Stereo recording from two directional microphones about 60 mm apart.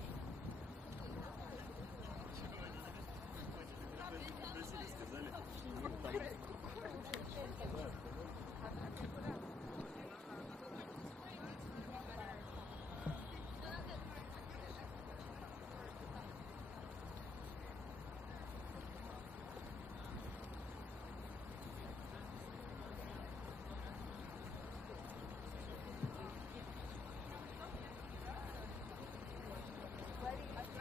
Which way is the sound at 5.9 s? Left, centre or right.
Right.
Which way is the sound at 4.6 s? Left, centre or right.
Right.